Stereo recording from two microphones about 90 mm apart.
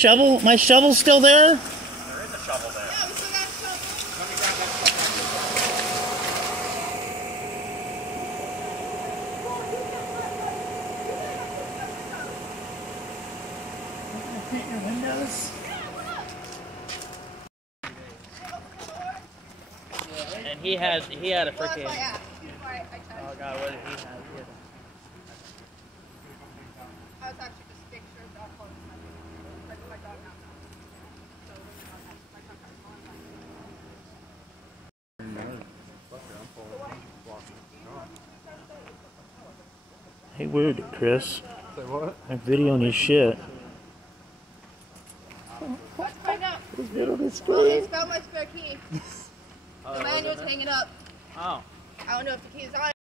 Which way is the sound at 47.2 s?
40° right (ahead or behind).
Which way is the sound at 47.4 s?
60° right (ahead or behind).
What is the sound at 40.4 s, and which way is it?
Speech, 15° right (ahead or behind).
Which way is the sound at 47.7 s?
45° right (ahead or behind).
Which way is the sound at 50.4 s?
50° right (ahead or behind).